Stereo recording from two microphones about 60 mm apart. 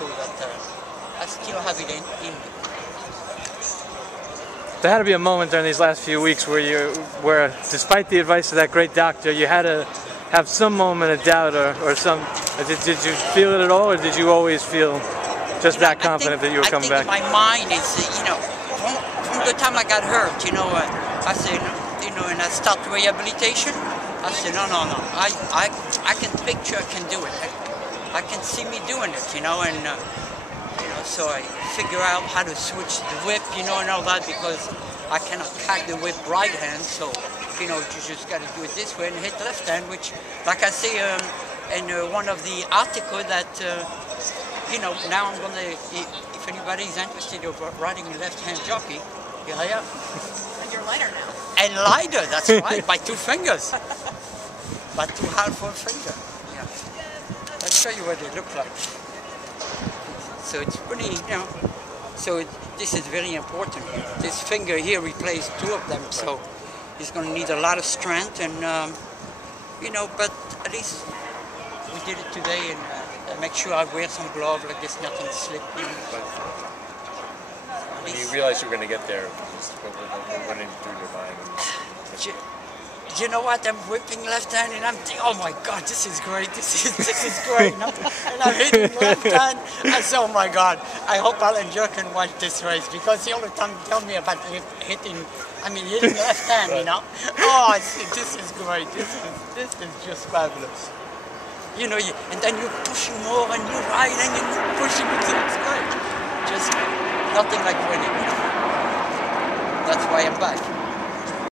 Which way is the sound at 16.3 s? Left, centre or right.
Right.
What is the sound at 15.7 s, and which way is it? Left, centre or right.
Speech, centre.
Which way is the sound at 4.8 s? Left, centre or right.
Right.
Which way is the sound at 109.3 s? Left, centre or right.
Centre.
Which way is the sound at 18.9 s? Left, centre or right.
Centre.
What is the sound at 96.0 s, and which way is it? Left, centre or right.
A man's voice, centre.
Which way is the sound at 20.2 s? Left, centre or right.
Centre.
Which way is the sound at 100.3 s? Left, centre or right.
Centre.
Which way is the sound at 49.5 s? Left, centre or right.
Centre.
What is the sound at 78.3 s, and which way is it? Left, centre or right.
Speech, right.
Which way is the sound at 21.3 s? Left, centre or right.
Centre.